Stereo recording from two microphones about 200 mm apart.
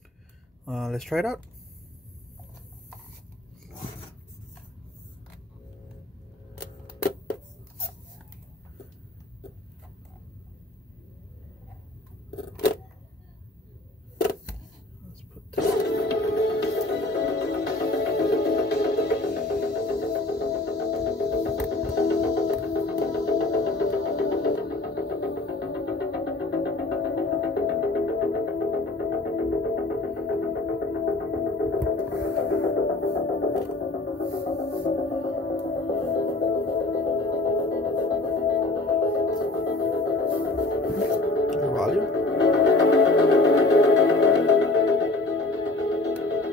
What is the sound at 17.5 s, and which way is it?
Music, 55° left (ahead or behind).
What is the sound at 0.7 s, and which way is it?
Speech, centre (ahead or behind).